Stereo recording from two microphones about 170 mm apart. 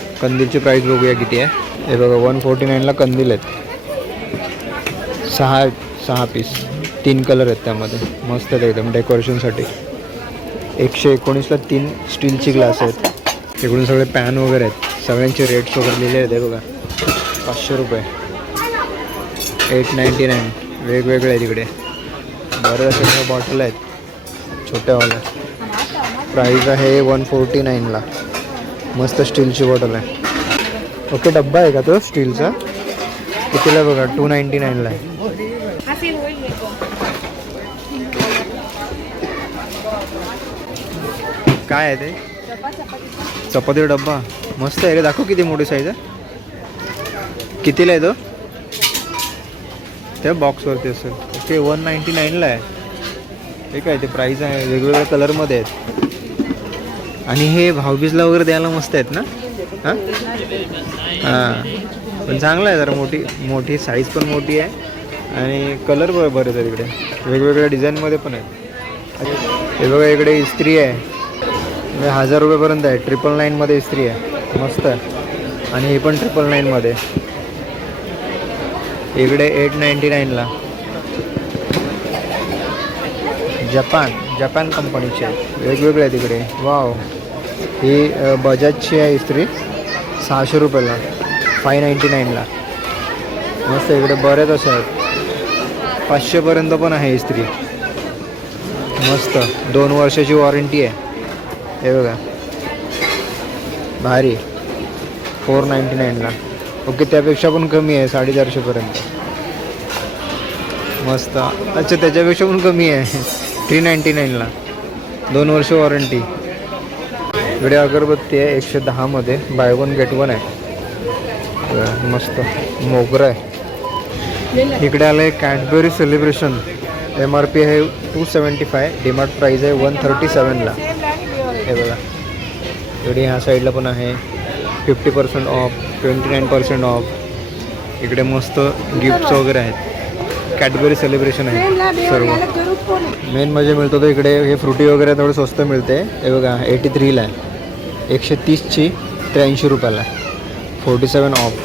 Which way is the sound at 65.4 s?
10° right (ahead or behind).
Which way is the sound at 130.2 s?
Centre (ahead or behind).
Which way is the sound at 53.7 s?
10° right (ahead or behind).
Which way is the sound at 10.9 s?
10° left (ahead or behind).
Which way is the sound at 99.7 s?
Centre (ahead or behind).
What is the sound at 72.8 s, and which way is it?
Speech, centre (ahead or behind).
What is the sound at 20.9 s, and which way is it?
Speech, centre (ahead or behind).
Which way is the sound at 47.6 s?
5° right (ahead or behind).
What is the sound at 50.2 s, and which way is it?
Speech, 10° right (ahead or behind).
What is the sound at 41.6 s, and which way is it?
Speech, 5° right (ahead or behind).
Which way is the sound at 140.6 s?
10° left (ahead or behind).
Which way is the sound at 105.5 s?
5° left (ahead or behind).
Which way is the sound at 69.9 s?
Centre (ahead or behind).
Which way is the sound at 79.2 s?
5° right (ahead or behind).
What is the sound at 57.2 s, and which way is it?
A man's voice, 10° left (ahead or behind).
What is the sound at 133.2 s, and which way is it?
Speech, 5° right (ahead or behind).